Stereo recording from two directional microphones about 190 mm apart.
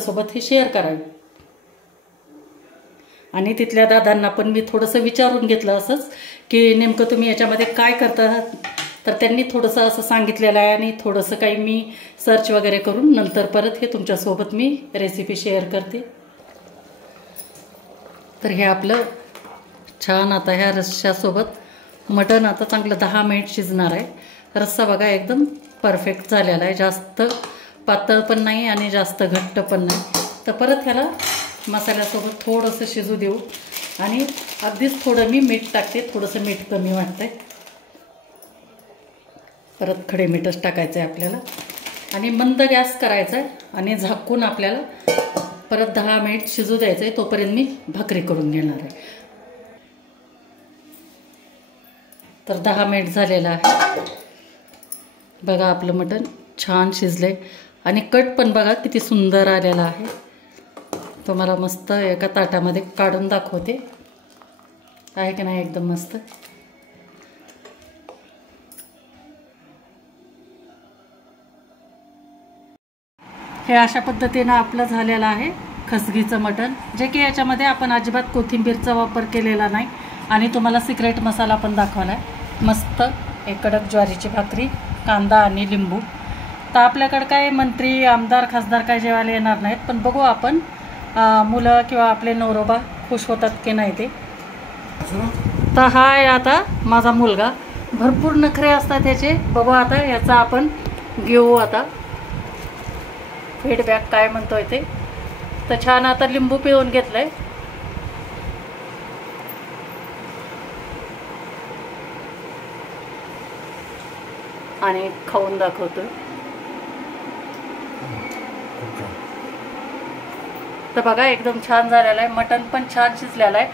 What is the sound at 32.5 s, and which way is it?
A woman's voice, 50° left (ahead or behind).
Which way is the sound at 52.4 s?
35° left (ahead or behind).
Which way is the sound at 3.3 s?
40° left (ahead or behind).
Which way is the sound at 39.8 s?
55° left (ahead or behind).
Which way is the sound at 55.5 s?
50° left (ahead or behind).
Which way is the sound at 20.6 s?
55° left (ahead or behind).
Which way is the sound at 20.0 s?
55° left (ahead or behind).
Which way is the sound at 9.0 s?
40° left (ahead or behind).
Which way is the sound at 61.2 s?
55° left (ahead or behind).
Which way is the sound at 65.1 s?
40° left (ahead or behind).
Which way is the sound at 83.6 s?
Centre (ahead or behind).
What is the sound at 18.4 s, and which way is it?
A woman's voice, 40° left (ahead or behind).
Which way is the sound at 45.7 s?
45° left (ahead or behind).